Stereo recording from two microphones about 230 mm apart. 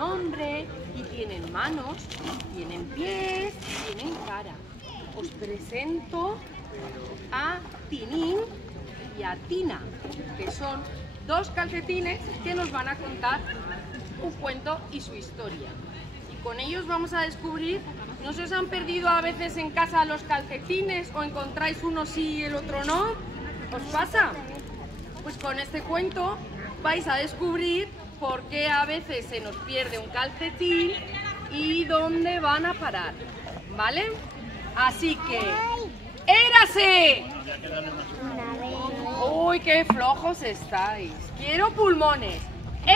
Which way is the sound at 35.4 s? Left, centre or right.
Right.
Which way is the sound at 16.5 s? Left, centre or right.
Centre.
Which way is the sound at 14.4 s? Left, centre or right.
Centre.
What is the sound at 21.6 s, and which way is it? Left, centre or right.
A woman's voice, centre.